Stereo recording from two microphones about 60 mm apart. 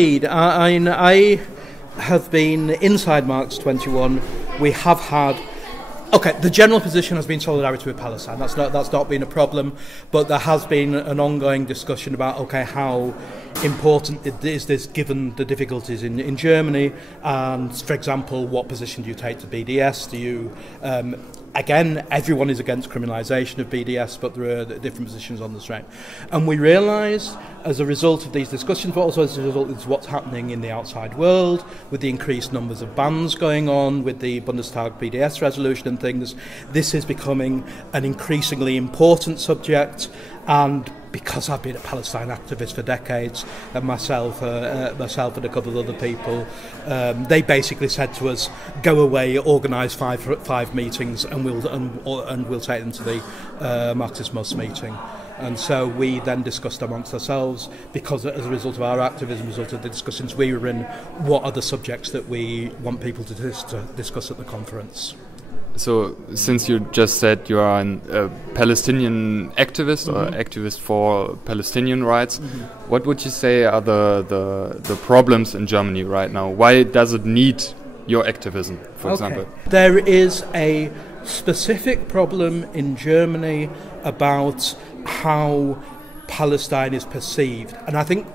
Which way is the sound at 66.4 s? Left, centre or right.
Centre.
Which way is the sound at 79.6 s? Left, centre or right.
Centre.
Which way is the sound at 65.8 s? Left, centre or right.
Centre.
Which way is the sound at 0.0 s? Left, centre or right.
Centre.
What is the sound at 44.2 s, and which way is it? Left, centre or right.
A man's voice, centre.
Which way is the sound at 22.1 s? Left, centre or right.
Centre.